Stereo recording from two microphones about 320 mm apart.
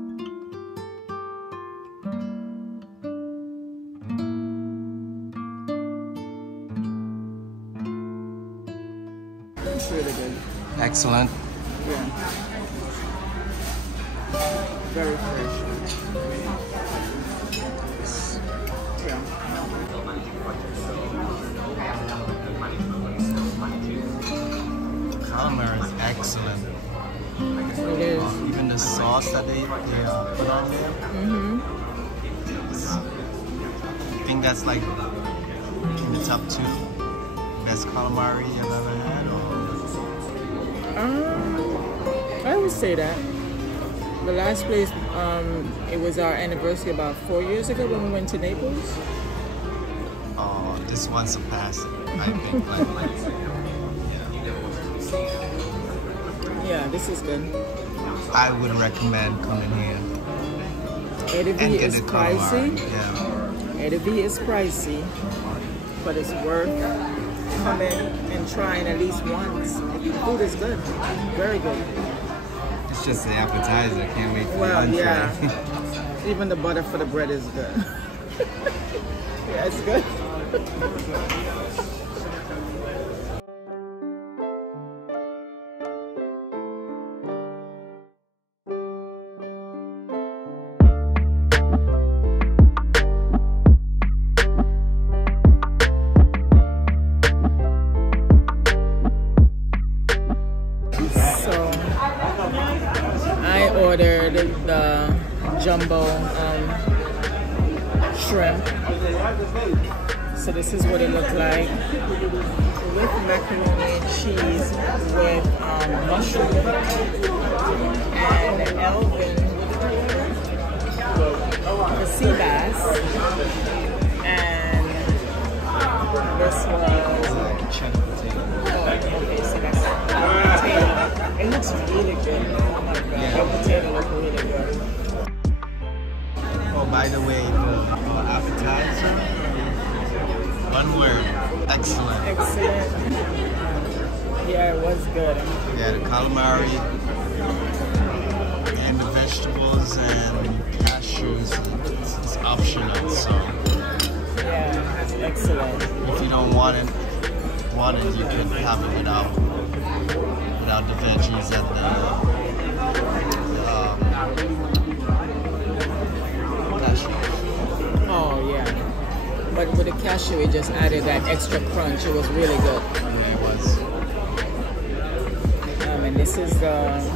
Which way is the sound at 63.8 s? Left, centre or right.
Centre.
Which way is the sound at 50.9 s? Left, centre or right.
Right.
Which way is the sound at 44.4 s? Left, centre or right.
Centre.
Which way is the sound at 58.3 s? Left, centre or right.
Right.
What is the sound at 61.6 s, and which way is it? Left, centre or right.
A man's voice, right.